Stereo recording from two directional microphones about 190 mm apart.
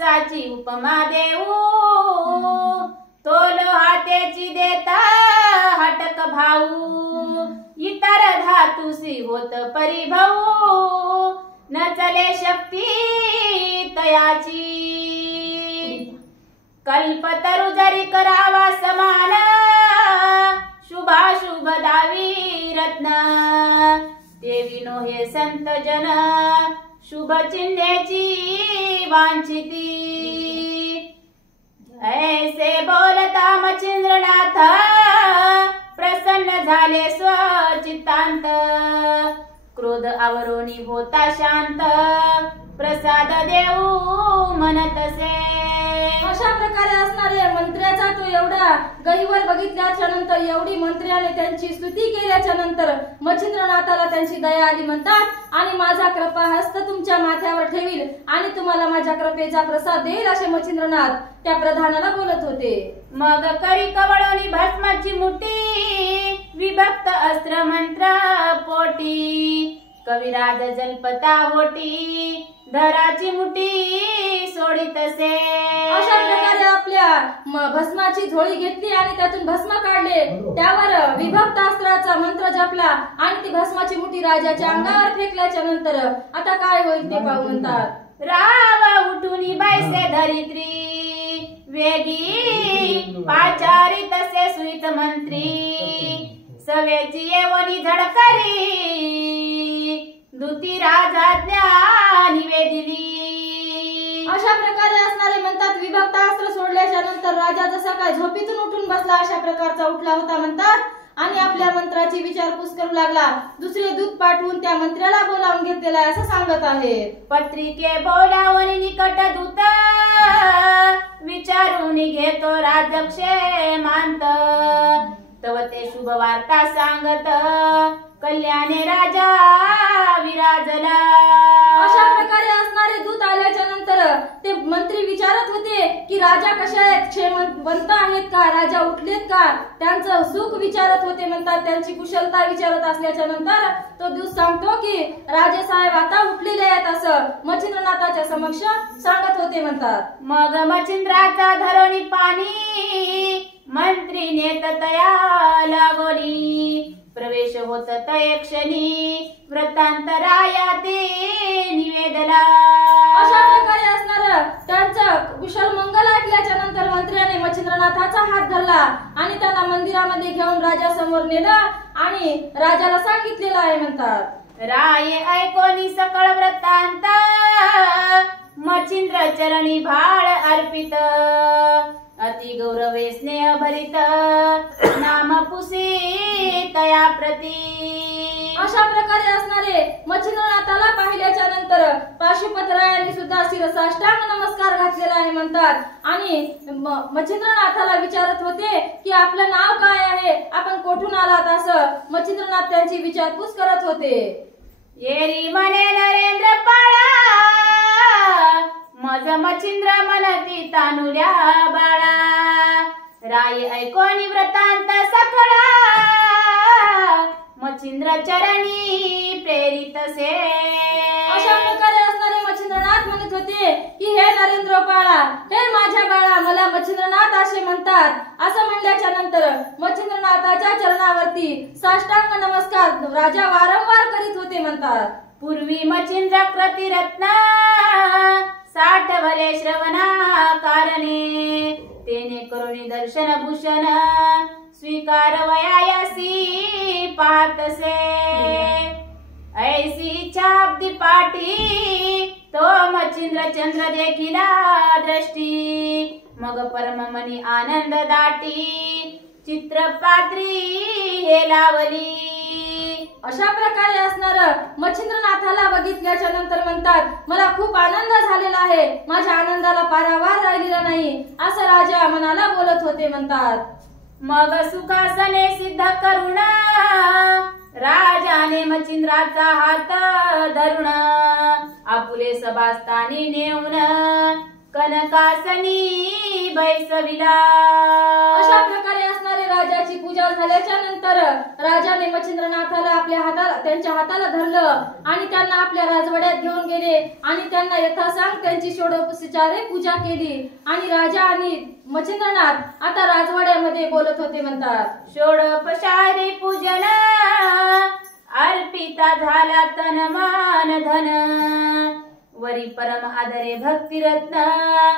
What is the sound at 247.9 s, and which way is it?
Female singing, 15° right (ahead or behind).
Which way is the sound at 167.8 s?
20° left (ahead or behind).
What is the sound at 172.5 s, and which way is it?
A woman's voice, 20° left (ahead or behind).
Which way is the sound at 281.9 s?
15° right (ahead or behind).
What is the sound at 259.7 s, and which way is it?
Speech, 15° right (ahead or behind).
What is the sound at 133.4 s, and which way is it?
A woman's voice, 15° left (ahead or behind).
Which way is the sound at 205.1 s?
15° right (ahead or behind).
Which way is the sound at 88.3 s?
15° right (ahead or behind).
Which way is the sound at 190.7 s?
20° left (ahead or behind).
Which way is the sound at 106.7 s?
20° left (ahead or behind).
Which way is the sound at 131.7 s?
15° left (ahead or behind).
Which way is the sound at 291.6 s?
20° left (ahead or behind).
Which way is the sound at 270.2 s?
20° left (ahead or behind).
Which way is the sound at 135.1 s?
15° left (ahead or behind).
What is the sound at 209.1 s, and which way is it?
Child singing, 15° right (ahead or behind).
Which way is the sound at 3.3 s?
15° right (ahead or behind).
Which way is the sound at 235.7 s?
15° right (ahead or behind).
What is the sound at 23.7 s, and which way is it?
Music, 15° right (ahead or behind).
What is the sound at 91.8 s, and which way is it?
A child's voice, 15° right (ahead or behind).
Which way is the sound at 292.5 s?
20° left (ahead or behind).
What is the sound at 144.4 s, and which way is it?
A woman's voice, 20° left (ahead or behind).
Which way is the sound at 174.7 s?
15° right (ahead or behind).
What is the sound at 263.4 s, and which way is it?
A woman's voice, 20° left (ahead or behind).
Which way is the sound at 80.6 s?
20° left (ahead or behind).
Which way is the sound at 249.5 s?
15° right (ahead or behind).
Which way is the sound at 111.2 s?
20° left (ahead or behind).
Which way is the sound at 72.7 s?
15° right (ahead or behind).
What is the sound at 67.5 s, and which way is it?
Female singing, 15° right (ahead or behind).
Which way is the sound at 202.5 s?
20° left (ahead or behind).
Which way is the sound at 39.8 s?
10° right (ahead or behind).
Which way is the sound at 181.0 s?
15° right (ahead or behind).